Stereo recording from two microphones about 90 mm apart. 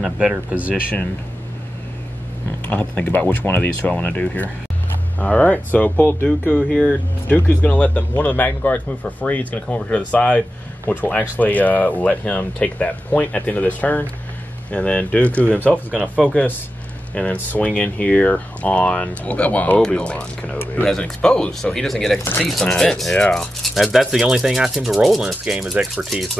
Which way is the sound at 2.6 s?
20° left (ahead or behind).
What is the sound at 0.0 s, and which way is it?
Speech, 10° right (ahead or behind).